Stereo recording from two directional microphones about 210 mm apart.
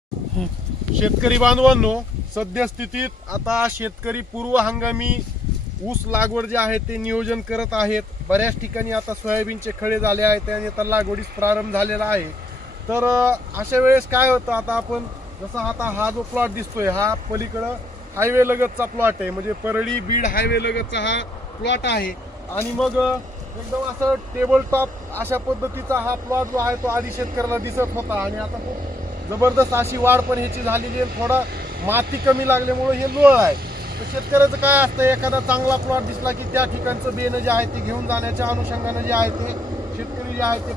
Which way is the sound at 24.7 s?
10° right (ahead or behind).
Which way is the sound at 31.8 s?
10° right (ahead or behind).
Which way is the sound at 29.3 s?
15° right (ahead or behind).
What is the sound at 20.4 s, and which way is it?
Speech, 55° left (ahead or behind).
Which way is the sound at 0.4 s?
5° left (ahead or behind).